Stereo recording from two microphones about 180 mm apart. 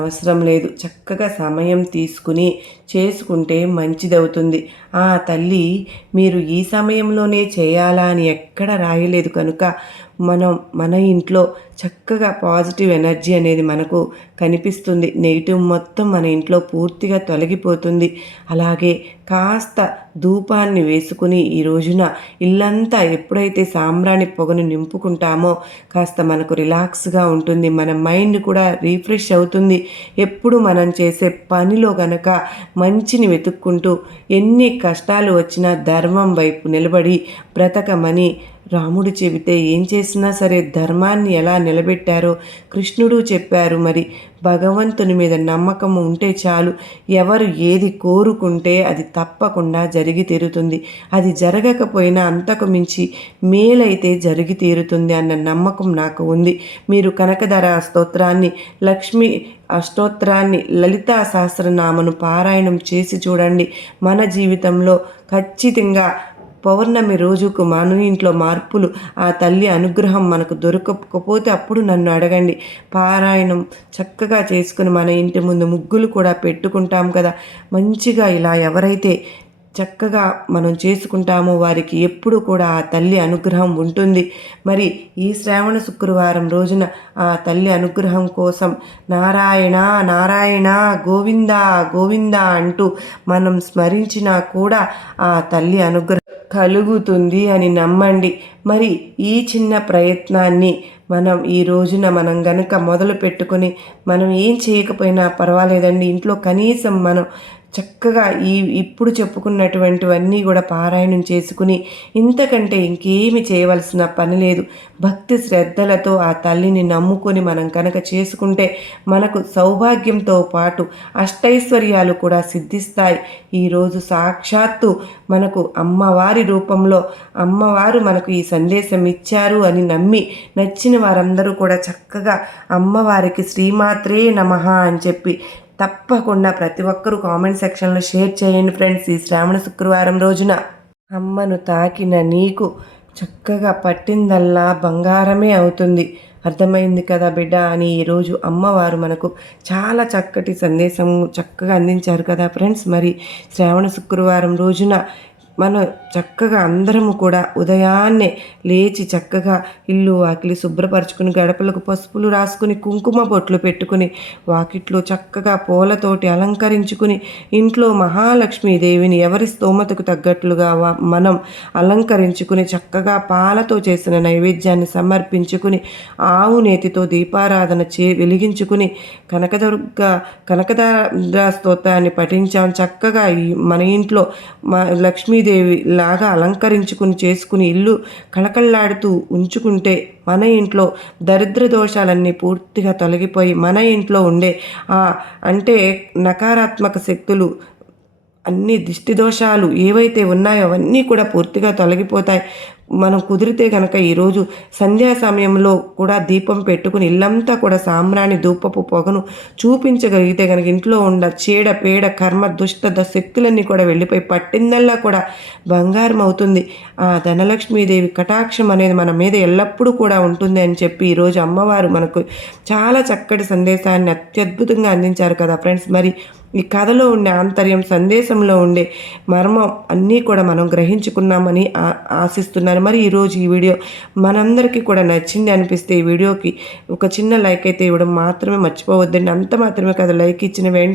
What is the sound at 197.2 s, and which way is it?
Speech, 30° right (ahead or behind).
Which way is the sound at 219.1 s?
30° right (ahead or behind).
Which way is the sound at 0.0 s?
30° right (ahead or behind).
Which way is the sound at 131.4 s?
15° right (ahead or behind).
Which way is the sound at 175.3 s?
30° right (ahead or behind).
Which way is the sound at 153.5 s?
30° right (ahead or behind).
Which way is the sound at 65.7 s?
30° right (ahead or behind).